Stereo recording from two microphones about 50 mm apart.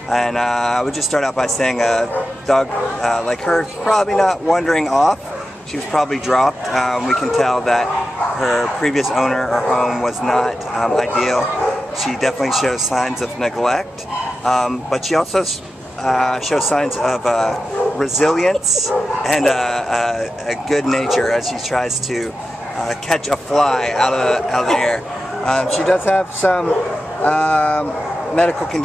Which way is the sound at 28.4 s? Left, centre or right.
Centre.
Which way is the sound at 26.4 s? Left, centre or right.
Left.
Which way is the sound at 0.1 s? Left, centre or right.
Centre.